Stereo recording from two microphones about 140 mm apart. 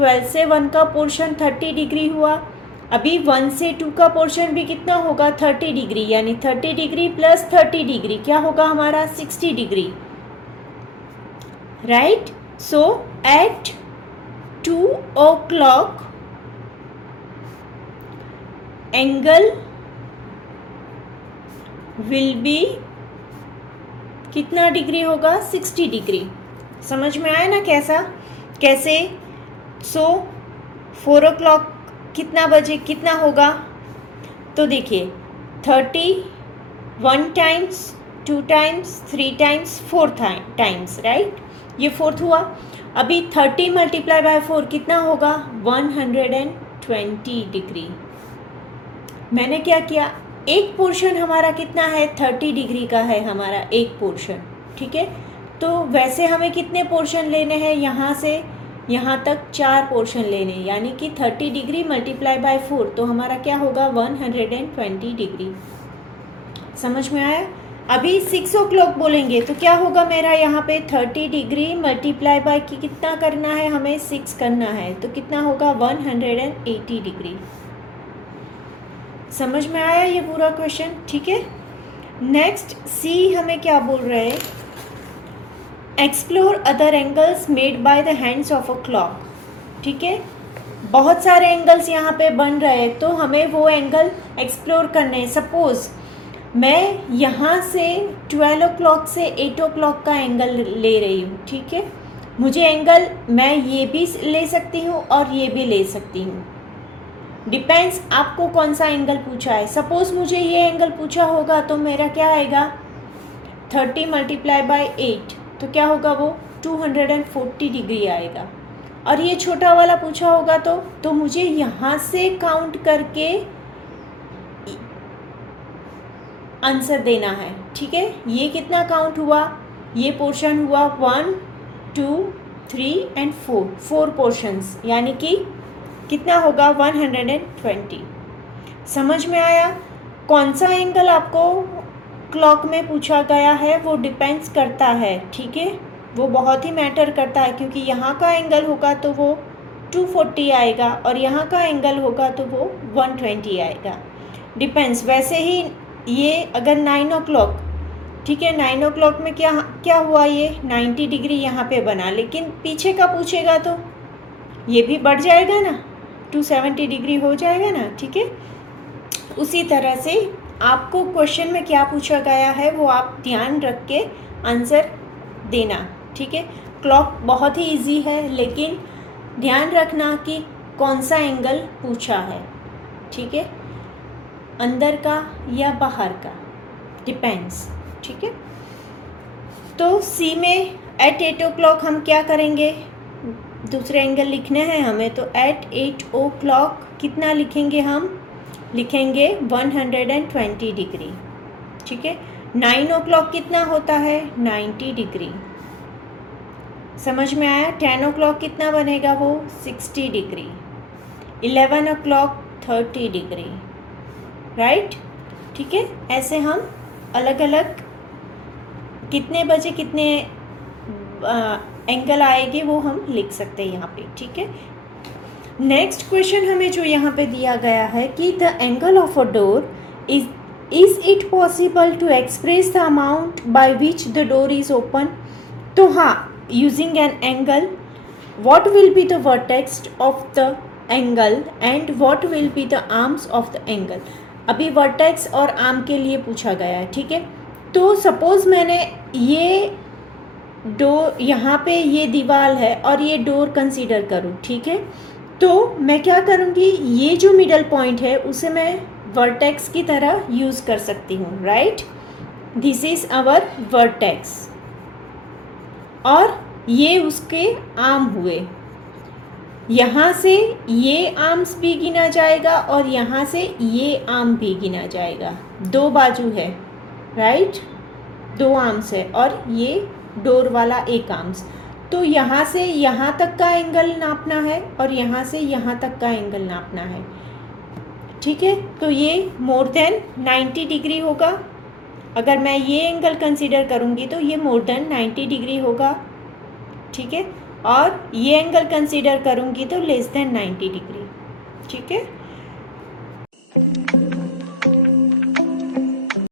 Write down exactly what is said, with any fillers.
Twelve से one का portion thirty degree हुआ। अभी वन से टू का पोर्शन भी कितना होगा, थर्टी डिग्री, यानी thirty degree plus thirty degree क्या होगा हमारा, sixty degree, right. So eight two O clock angle will be कितना डिग्री होगा, सिक्सटी डिग्री। समझ में आया ना कैसा, कैसे। सो फोर ओ क्लॉक कितना बजे कितना होगा, तो देखिए thirty one times, two times, three times, four times, right, ये फोर्थ हुआ। अभी थर्टी मल्टीप्लाई बाय फोर कितना होगा, one hundred and twenty degree. मैंने क्या किया, एक पोर्शन हमारा कितना है, थर्टी डिग्री का है हमारा एक पोर्शन, ठीक है। तो वैसे हमें कितने पोर्शन लेने हैं, यहाँ से यहाँ तक चार पोर्शन लेने, यानी कि thirty degree multiply by four, तो हमारा क्या होगा, one hundred and twenty degree. समझ में आया। अभी सिक्स ओ क्लॉक बोलेंगे तो क्या होगा मेरा, यहाँ पे थर्टी डिग्री मल्टीप्लाई बाय की कितना करना है, हमें सिक्स करना है, तो कितना होगा, one hundred and eighty degree. समझ में आया ये पूरा क्वेश्चन, ठीक है। नेक्स्ट सी हमें क्या बोल रहे हैं, explore other angles made by the hands of a clock, ठीक है। बहुत सारे एंगल्स यहाँ पे बन रहे हैं, तो हमें वो एंगल एक्सप्लोर करने हैं। सपोज मैं यहाँ से ट्वेल्व ओ क्लॉक से एट ओ क्लॉक का एंगल ले रही हूँ, ठीक है। मुझे एंगल मैं ये भी ले सकती हूँ और ये भी ले सकती हूँ, डिपेंड्स आपको कौन सा एंगल पूछा है। सपोज़ मुझे ये एंगल पूछा होगा तो मेरा क्या आएगा, थर्टी मल्टीप्लाई बाय एट, तो क्या होगा वो two hundred and forty degree आएगा। और ये छोटा वाला पूछा होगा तो तो मुझे यहाँ से काउंट करके आंसर देना है, ठीक है। ये कितना काउंट हुआ, ये पोर्शन हुआ one two three and four, four portions, यानी कि कितना होगा, वन हंड्रेड एंड ट्वेंटी। समझ में आया। कौन सा एंगल आपको क्लॉक में पूछा गया है वो डिपेंड्स करता है, ठीक है, वो बहुत ही मैटर करता है, क्योंकि यहाँ का एंगल होगा तो वो टू फोर्टी आएगा और यहाँ का एंगल होगा तो वो वन ट्वेंटी आएगा, डिपेंड्स। वैसे ही ये अगर नाइन ओ क्लॉक, ठीक है, नाइन ओ क्लॉक में क्या क्या हुआ, ये नाइन्टी डिग्री यहाँ पे बना, लेकिन पीछे का पूछेगा तो ये भी बढ़ जाएगा ना, टू सेवेंटी डिग्री हो जाएगा ना, ठीक है। उसी तरह से आपको क्वेश्चन में क्या पूछा गया है वो आप ध्यान रख के आंसर देना, ठीक है। क्लॉक बहुत ही इजी है, लेकिन ध्यान रखना कि कौन सा एंगल पूछा है, ठीक है, अंदर का या बाहर का, डिपेंड्स, ठीक है। तो सी में एट एट ओ क्लॉक हम क्या करेंगे, दूसरे एंगल लिखने हैं हमें, तो एट एट ओ क्लॉक कितना लिखेंगे, हम लिखेंगे वन हंड्रेड ट्वेंटी डिग्री, ठीक है। नाइन ओ क्लॉक कितना होता है, नाइन्टी डिग्री, समझ में आया। टेन ओ क्लॉक कितना बनेगा, वो सिक्सटी डिग्री। इलेवन ओ क्लॉक थर्टी डिग्री, राइट, ठीक है। ऐसे हम अलग अलग कितने बजे कितने एंगल आएगी वो हम लिख सकते हैं यहाँ पे, ठीक है। नेक्स्ट क्वेश्चन हमें जो यहाँ पे दिया गया है कि the angle of a door is is it possible to express the amount by which the door is open. तो हाँ, using an angle what will be the vertex of the angle and what will be the arms of the angle। अभी vertex और arm के लिए पूछा गया है, ठीक है। तो सपोज़ मैंने ये डोर, यहाँ पे ये दीवार है और ये डोर कंसीडर करूँ, ठीक है। तो मैं क्या करूँगी, ये जो मिडल पॉइंट है उसे मैं वर्टेक्स की तरह यूज़ कर सकती हूँ, right. This is our vertex और ये उसके आर्म हुए। यहाँ से ये आर्म्स भी गिना जाएगा और यहाँ से ये आर्म भी गिना जाएगा। दो बाजू है, राइट, दो आर्म्स है और ये डोर वाला एक आर्म्स। तो यहाँ से यहाँ तक का एंगल नापना है और यहाँ से यहाँ तक का एंगल नापना है, ठीक है। तो ये मोर देन नाइन्टी डिग्री होगा। अगर मैं ये एंगल कंसीडर करूँगी तो ये मोर देन नाइन्टी डिग्री होगा, ठीक है। और ये एंगल कंसीडर करूँगी तो लेस देन नाइन्टी डिग्री, ठीक है।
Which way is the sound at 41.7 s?
40° left (ahead or behind).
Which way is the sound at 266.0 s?
40° left (ahead or behind).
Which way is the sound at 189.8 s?
40° left (ahead or behind).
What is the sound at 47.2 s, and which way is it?
A woman's voice, 50° left (ahead or behind).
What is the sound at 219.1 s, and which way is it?
A woman's voice, 40° left (ahead or behind).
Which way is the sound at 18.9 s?
45° left (ahead or behind).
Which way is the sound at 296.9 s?
45° left (ahead or behind).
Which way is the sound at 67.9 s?
60° left (ahead or behind).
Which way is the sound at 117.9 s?
40° left (ahead or behind).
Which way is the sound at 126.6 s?
35° left (ahead or behind).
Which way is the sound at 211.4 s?
45° left (ahead or behind).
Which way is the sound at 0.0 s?
40° left (ahead or behind).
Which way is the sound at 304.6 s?
Centre (ahead or behind).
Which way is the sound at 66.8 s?
40° left (ahead or behind).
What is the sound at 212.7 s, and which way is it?
A woman's voice, 45° left (ahead or behind).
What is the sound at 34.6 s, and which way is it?
A woman's voice, 55° left (ahead or behind).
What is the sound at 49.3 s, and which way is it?
A woman's voice, 45° left (ahead or behind).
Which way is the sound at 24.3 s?
40° left (ahead or behind).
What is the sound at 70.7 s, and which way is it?
A woman's voice, 45° left (ahead or behind).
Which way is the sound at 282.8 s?
35° left (ahead or behind).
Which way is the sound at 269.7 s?
40° left (ahead or behind).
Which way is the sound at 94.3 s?
35° left (ahead or behind).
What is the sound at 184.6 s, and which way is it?
A woman's voice, 45° left (ahead or behind).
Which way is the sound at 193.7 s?
50° left (ahead or behind).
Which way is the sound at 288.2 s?
30° left (ahead or behind).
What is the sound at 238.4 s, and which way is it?
A woman's voice, 30° left (ahead or behind).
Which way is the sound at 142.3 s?
45° left (ahead or behind).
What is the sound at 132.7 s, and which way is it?
A woman's voice, 40° left (ahead or behind).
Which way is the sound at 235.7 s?
25° left (ahead or behind).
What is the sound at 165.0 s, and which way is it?
A woman's voice, 50° left (ahead or behind).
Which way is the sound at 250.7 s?
30° left (ahead or behind).